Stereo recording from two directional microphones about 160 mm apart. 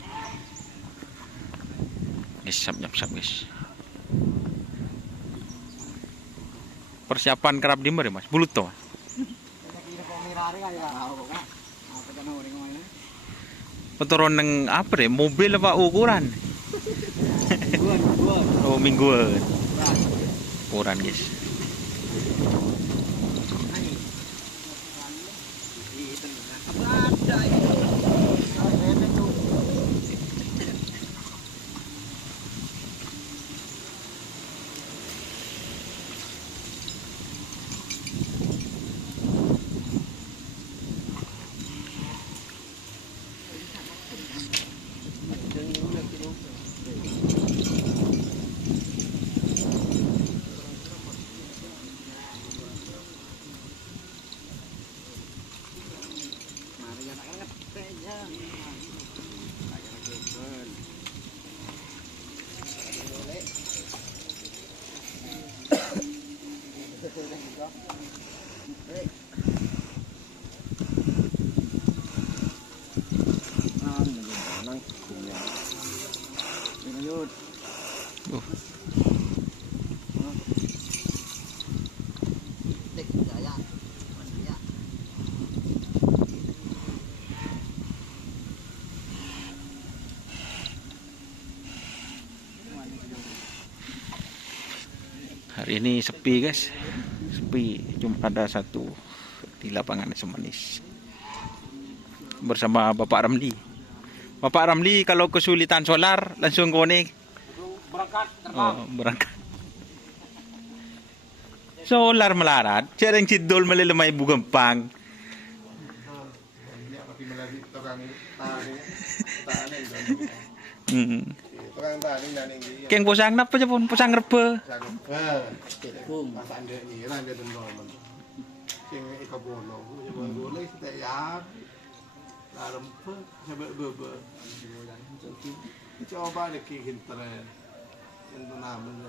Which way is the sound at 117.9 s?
10° left (ahead or behind).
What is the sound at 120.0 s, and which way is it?
Speech, 5° left (ahead or behind).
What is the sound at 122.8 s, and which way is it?
Speech, 5° left (ahead or behind).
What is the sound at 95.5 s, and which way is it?
A man's voice, 5° left (ahead or behind).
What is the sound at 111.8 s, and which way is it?
A man's voice, 30° left (ahead or behind).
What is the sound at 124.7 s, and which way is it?
Speech, 40° left (ahead or behind).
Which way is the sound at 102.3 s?
20° left (ahead or behind).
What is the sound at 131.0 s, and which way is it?
Speech, 15° left (ahead or behind).